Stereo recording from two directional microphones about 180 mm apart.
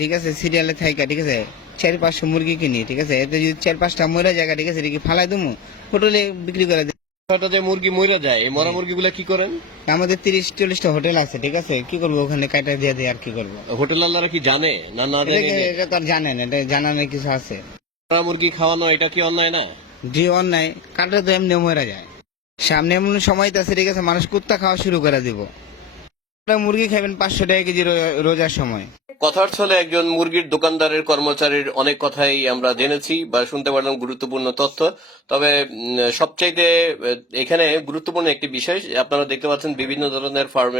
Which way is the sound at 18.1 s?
30° right (ahead or behind).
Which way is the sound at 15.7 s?
55° left (ahead or behind).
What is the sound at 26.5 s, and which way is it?
A man's voice, 45° left (ahead or behind).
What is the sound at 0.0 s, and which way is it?
Speech, 60° left (ahead or behind).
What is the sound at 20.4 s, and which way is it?
A man's voice, 70° left (ahead or behind).